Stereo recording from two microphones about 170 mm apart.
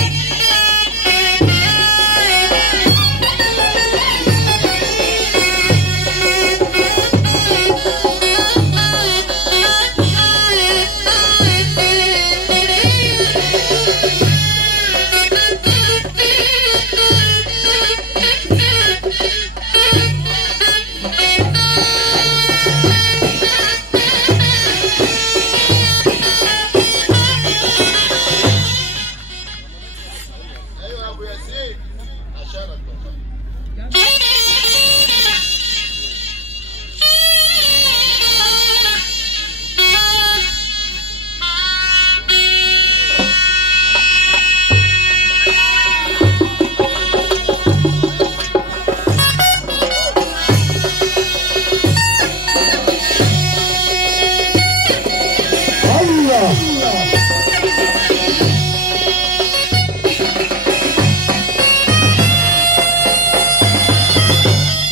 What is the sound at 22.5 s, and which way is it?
Music, 60° right (ahead or behind).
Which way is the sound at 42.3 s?
35° right (ahead or behind).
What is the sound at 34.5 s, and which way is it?
Music, 40° right (ahead or behind).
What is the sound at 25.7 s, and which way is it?
Music, 50° right (ahead or behind).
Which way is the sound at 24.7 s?
55° right (ahead or behind).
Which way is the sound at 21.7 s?
65° right (ahead or behind).